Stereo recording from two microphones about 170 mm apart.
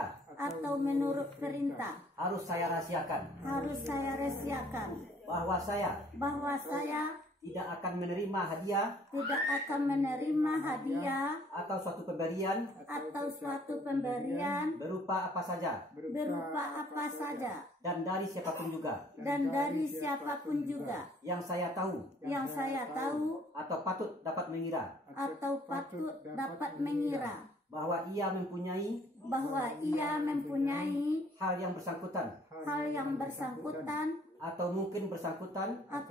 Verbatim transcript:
atau menurut perintah harus saya rahasiakan. Harus saya rahasiakan. Bahwa saya. Bahwa saya tidak akan menerima hadiah. Tidak akan menerima hadiah. Atau suatu pemberian. Atau suatu pemberian. Berupa apa saja. Berupa apa saja. Dan dari siapapun juga. Dan dari siapapun juga. Yang saya tahu. Yang saya tahu. Atau patut dapat mengira. Atau patut dapat mengira. Bahwa ia mempunyai. Bahwa ia mempunyai. Hal yang bersangkutan. Hal yang bersangkutan. Atau mungkin bersangkutan.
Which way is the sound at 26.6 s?
15° right (ahead or behind).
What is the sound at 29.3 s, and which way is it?
Speech, 15° right (ahead or behind).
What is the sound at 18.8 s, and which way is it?
Speech, 20° right (ahead or behind).